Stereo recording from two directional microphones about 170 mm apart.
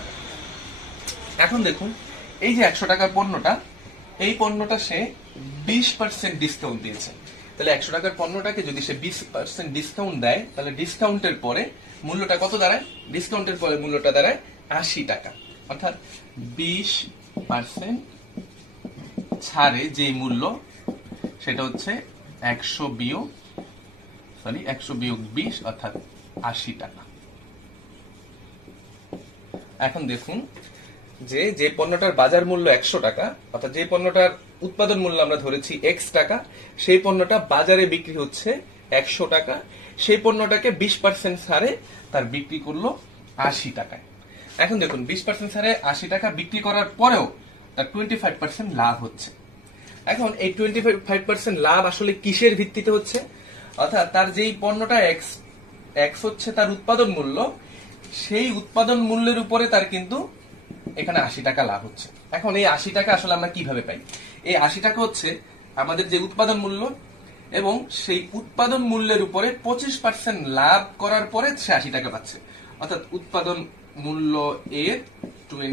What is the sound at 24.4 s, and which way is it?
Speech, 5° left (ahead or behind).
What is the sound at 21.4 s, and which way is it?
Speech, 15° left (ahead or behind).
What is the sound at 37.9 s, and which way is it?
A man's voice, 50° left (ahead or behind).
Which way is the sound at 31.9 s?
35° left (ahead or behind).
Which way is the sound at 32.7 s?
50° left (ahead or behind).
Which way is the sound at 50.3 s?
60° left (ahead or behind).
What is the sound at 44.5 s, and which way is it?
Speech, 70° left (ahead or behind).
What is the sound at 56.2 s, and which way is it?
Speech, 15° left (ahead or behind).